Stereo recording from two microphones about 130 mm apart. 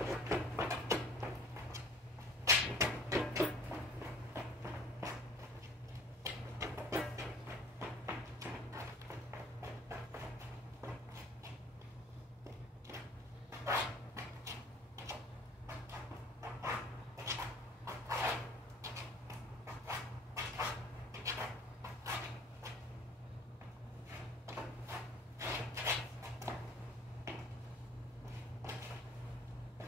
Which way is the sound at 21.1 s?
25° right (ahead or behind).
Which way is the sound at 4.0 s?
20° right (ahead or behind).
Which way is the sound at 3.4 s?
Centre (ahead or behind).